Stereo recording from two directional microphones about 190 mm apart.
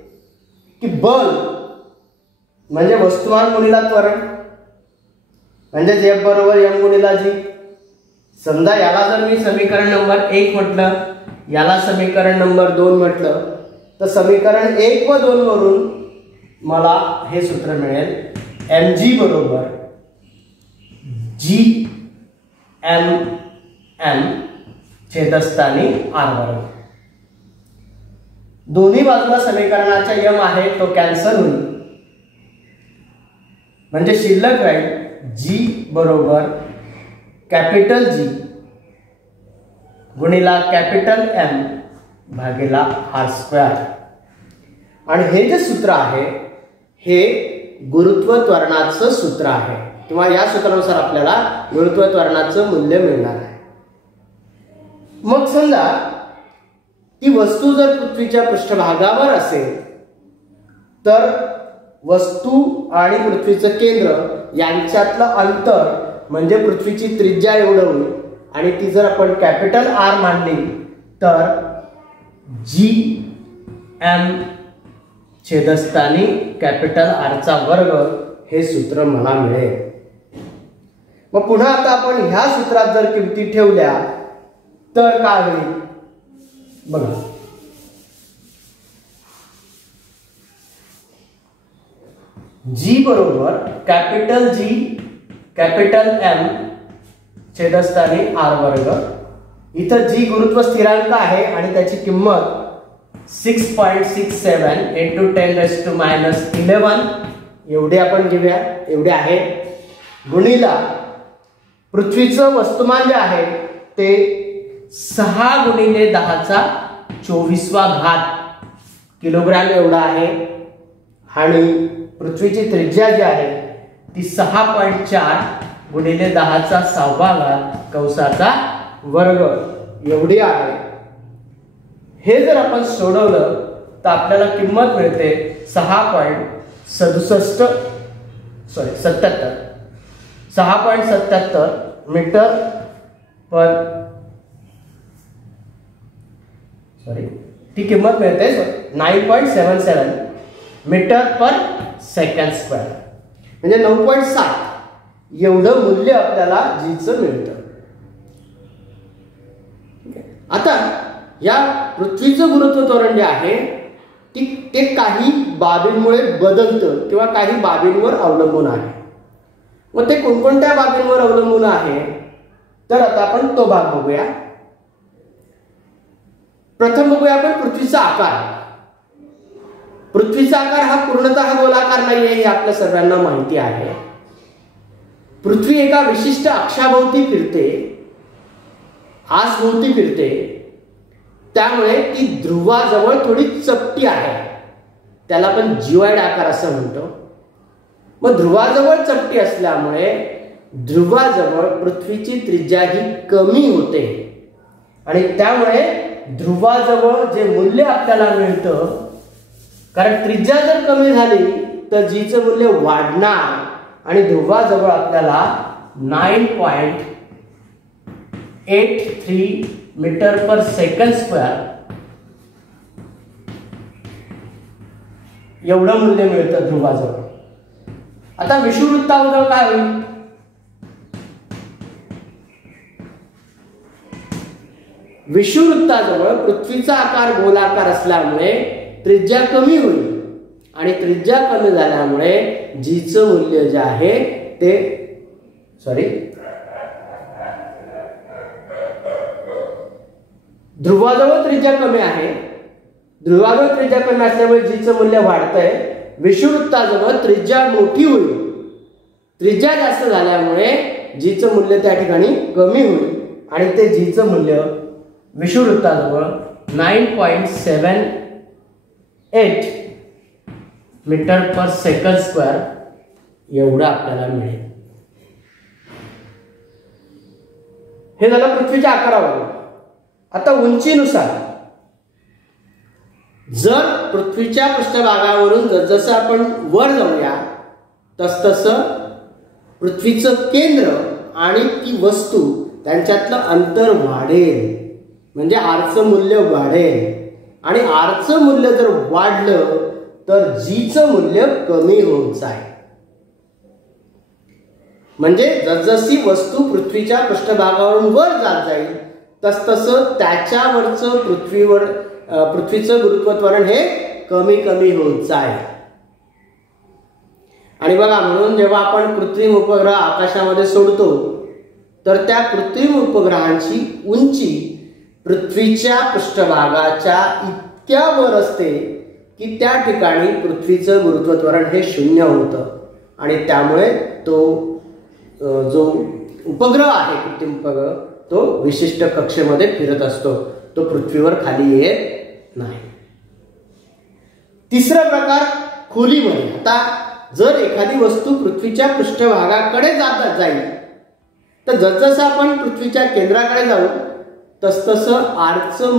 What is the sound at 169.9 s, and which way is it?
A man's voice, 20° right (ahead or behind).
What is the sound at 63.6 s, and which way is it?
A man's voice, 25° right (ahead or behind).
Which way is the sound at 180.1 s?
20° right (ahead or behind).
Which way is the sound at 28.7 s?
10° right (ahead or behind).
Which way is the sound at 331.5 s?
25° right (ahead or behind).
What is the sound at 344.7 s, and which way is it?
A woman's voice, 20° right (ahead or behind).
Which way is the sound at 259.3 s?
25° right (ahead or behind).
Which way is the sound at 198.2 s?
20° right (ahead or behind).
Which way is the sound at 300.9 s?
25° right (ahead or behind).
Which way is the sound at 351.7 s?
25° right (ahead or behind).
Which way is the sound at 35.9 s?
10° right (ahead or behind).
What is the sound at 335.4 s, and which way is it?
A woman's voice, 20° right (ahead or behind).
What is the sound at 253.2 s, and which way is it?
Speech, 25° right (ahead or behind).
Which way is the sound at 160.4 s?
25° right (ahead or behind).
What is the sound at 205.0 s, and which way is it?
A man's voice, 15° right (ahead or behind).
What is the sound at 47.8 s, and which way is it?
A man's voice, 25° right (ahead or behind).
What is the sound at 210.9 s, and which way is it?
Speech, 20° right (ahead or behind).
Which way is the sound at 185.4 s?
20° right (ahead or behind).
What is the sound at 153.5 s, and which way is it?
A woman's voice, 25° right (ahead or behind).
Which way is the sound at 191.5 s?
20° right (ahead or behind).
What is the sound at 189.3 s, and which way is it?
A man's voice, 20° right (ahead or behind).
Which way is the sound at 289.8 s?
25° right (ahead or behind).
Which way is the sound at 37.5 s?
10° right (ahead or behind).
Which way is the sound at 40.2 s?
10° right (ahead or behind).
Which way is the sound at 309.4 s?
25° right (ahead or behind).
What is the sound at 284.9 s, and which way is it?
A man's voice, 25° right (ahead or behind).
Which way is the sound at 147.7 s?
10° right (ahead or behind).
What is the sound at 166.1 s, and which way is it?
A man's voice, 20° right (ahead or behind).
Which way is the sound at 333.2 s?
20° right (ahead or behind).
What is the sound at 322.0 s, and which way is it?
Speech, 20° right (ahead or behind).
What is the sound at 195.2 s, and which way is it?
Speech, 20° right (ahead or behind).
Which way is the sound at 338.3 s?
20° right (ahead or behind).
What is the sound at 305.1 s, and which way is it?
A man's voice, 25° right (ahead or behind).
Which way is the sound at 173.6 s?
20° right (ahead or behind).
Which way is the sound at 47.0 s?
25° right (ahead or behind).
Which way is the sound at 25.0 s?
10° right (ahead or behind).